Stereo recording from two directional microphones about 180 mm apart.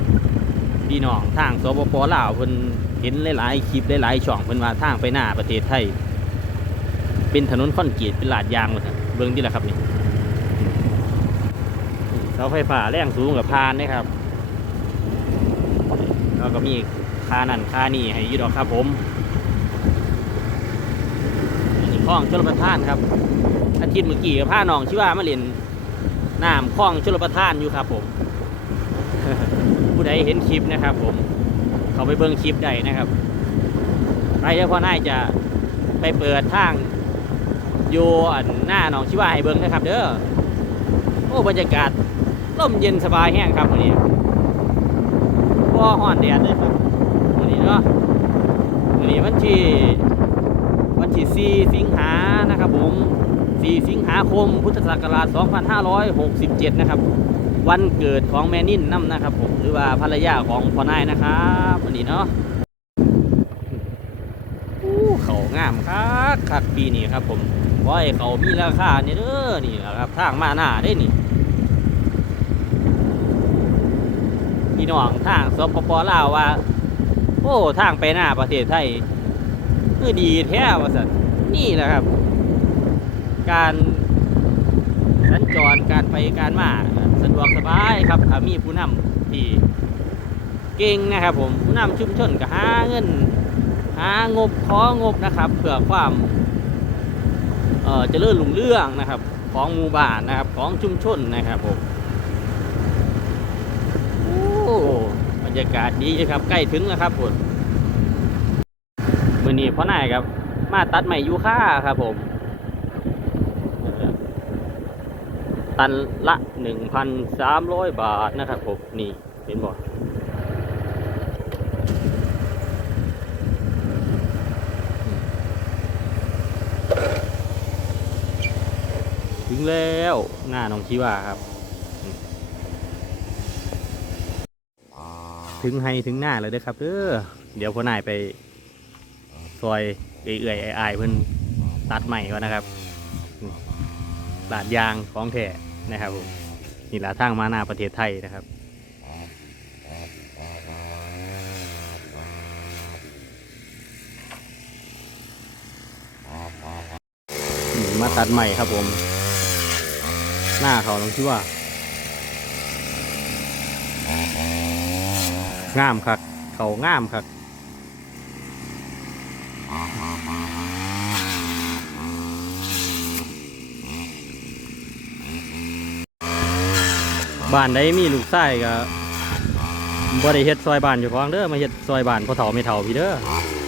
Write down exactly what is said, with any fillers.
พี่น้องทางสปป.ลาวเพิ่นเห็นหลายๆคลิปหลายๆช่องเพิ่นว่าทางไปหน้าประเทศไทยเป็นถนนคอนกรีตเป็นลาดยางว่าซั่นเบิ่งดิล่ะครับนี่เสาไฟฟ้าแรงสูงกับพานนะครับแล้วก็มีค่านั่นค่านี่ให้อยู่ดอกครับผมนี่คลองชลประทานครับอาทิตย์เมื่อกี้กับพาน้องชื่อว่ามาเล่นน้ำคลองชลประทานอยู่ครับผมผู้ใดเห็นคลิปนะครับผมเขาไปเบิ่งคลิปได้นะครับไปเดี๋ยวพ่อหน้าจะไปเปิดทางโยอันหน้าหนองชิว่าให้เบิ่งนะครับเด้อโอ้บรรยากาศร่มเย็นสบายแห้งครับวันนี้ก็ห่อนแดดเลยครับวันนี้เนาะวันนี้วันที่วันที่สี่สิงหานะครับผมสี่สิงหาคมพุทธศักราชสองพันห้าร้อยหกสิบเจ็ดนะครับวันเกิดของแม่นิ่นน้ำนะครับผมหรือว่าภรรยาของพ่อนายนะครับวันนี้เนาะอู้เขางามครับคักปีนี้ครับผมว่าเขามีราคาเนี่ยเด้อนี่นะครับทางมาหน้าได้นี่พี่น้องทางสปป.ลาวว่าโอ้ทางไปหน้าประเทศไทยคือดีแท้ว่าสัตว์นี่แหละครับการสัญจรการไปการมาสะดวกสบายครับถ้ามีผู้นำที่เก่งนะครับผมผู้นำชุมชนก็หาเงินหางบของบนะครับเพื่อความเอ่อเจริญรุ่งเรืองนะครับของหมู่บ้านนะครับของชุมชนนะครับผมโอ้บรรยากาศดีครับใกล้ถึงแล้วครับผมมื้อนี้พ่อนายครับมาตัดไม้ยูคาครับผมตันละ หนึ่งพันสามร้อย บาทนะครับผมนี่เห็นบ่ถึงแล้วหน้าหนองชีวาครับถึงให้ถึงหน้าเลยเด้อครับเด้อเดี๋ยวพ่อนายไปซอยเอื่อยๆอายๆเพิ่นตัดใหม่ก่อนนะครับลาดยางของแท้นะครับผมนี่แหละทางมาหน้าประเทศไทยนะครับมาตัดใหม่ครับผมหน้าเขาตรงที่ว่างามครับเขางามครับบ้านใดมีลูกไส้ก็บ่ได้เฮ็ดซอยบ้านอยู่ของเด้อมาเฮ็ดซอยบ้านพ่อเฒ่าแม่เฒ่าพี่เด้อ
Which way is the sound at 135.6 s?
15° left (ahead or behind).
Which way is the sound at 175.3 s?
50° left (ahead or behind).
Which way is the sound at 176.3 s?
20° left (ahead or behind).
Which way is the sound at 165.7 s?
10° left (ahead or behind).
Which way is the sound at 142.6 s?
75° left (ahead or behind).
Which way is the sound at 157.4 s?
25° left (ahead or behind).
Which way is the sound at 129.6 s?
5° right (ahead or behind).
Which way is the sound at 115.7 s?
Centre (ahead or behind).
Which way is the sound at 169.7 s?
10° right (ahead or behind).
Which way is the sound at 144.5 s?
5° right (ahead or behind).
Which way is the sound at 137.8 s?
10° left (ahead or behind).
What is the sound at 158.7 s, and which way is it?
Chainsaw, 75° left (ahead or behind).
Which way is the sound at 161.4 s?
60° left (ahead or behind).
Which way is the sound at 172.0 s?
20° left (ahead or behind).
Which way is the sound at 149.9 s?
55° left (ahead or behind).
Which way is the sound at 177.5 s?
5° left (ahead or behind).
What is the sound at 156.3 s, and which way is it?
Chainsaw, 10° left (ahead or behind).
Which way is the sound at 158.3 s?
20° left (ahead or behind).